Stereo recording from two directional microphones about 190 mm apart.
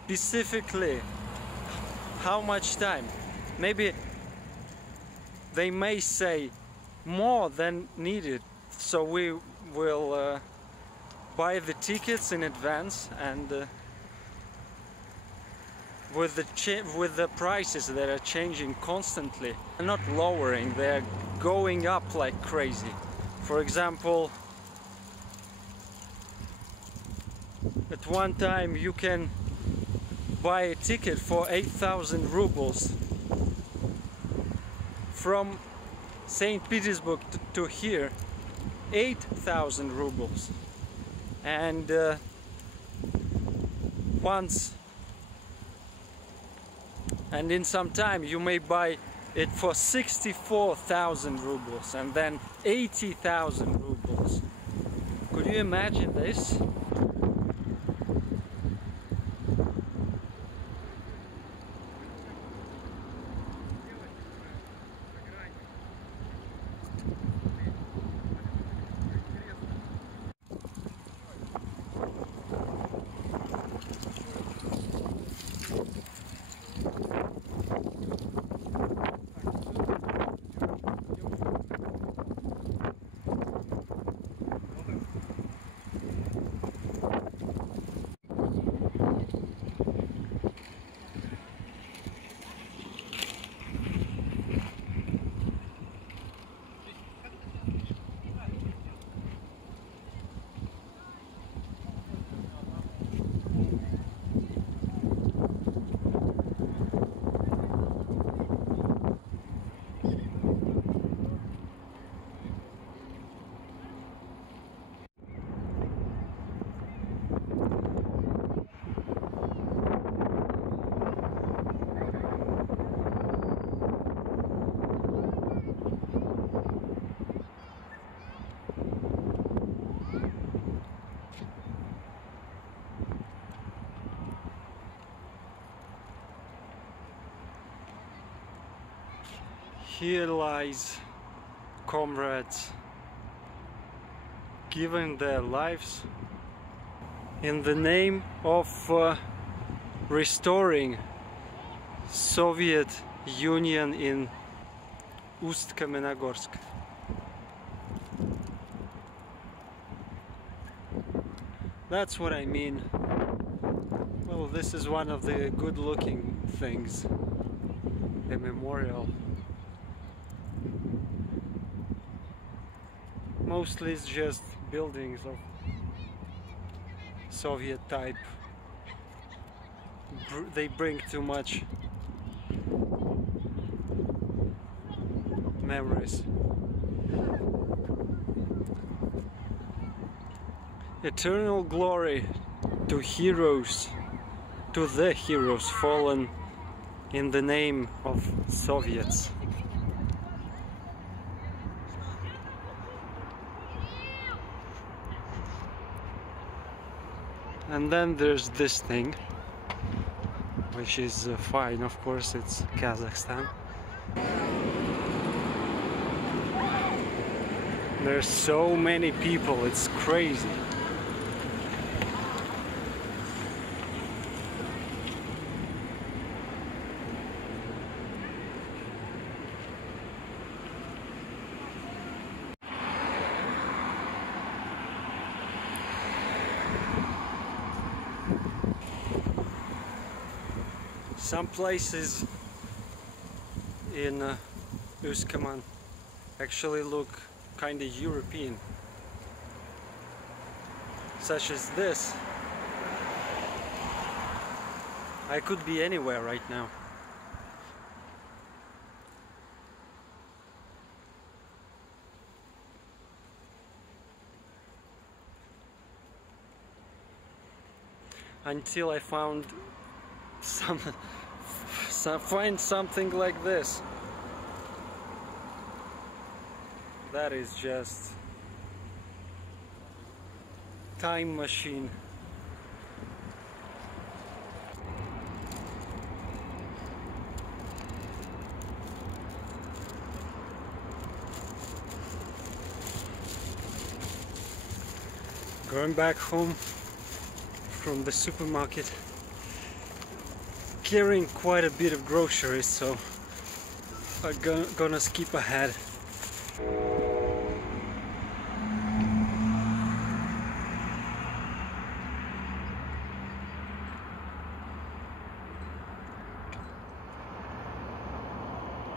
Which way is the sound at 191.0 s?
Centre (ahead or behind).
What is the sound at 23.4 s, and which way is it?
Speech, centre (ahead or behind).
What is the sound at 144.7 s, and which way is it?
Speech, 5° right (ahead or behind).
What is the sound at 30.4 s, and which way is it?
Speech, 5° left (ahead or behind).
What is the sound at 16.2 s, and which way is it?
Speech, centre (ahead or behind).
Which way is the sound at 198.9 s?
Centre (ahead or behind).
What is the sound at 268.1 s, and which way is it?
Speech, 10° right (ahead or behind).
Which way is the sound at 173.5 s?
5° right (ahead or behind).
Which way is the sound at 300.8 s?
Centre (ahead or behind).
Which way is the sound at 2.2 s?
Centre (ahead or behind).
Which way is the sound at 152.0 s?
5° right (ahead or behind).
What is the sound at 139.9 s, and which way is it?
Speech, 5° right (ahead or behind).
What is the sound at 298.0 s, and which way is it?
Speech, centre (ahead or behind).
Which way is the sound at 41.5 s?
Centre (ahead or behind).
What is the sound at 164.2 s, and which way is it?
Speech, centre (ahead or behind).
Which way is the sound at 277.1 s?
10° right (ahead or behind).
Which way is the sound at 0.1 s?
Centre (ahead or behind).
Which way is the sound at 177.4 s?
Centre (ahead or behind).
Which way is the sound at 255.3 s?
10° right (ahead or behind).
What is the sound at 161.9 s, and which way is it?
Speech, 5° left (ahead or behind).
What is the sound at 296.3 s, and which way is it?
Speech, 5° left (ahead or behind).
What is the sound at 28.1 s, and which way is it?
Speech, centre (ahead or behind).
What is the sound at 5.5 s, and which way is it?
Speech, centre (ahead or behind).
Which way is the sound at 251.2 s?
Centre (ahead or behind).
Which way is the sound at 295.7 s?
5° left (ahead or behind).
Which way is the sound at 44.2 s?
Centre (ahead or behind).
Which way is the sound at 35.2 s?
5° left (ahead or behind).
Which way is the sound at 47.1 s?
Centre (ahead or behind).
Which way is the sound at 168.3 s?
5° right (ahead or behind).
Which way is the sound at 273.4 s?
25° right (ahead or behind).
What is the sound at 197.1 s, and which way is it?
Speech, centre (ahead or behind).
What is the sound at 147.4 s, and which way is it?
Speech, 10° right (ahead or behind).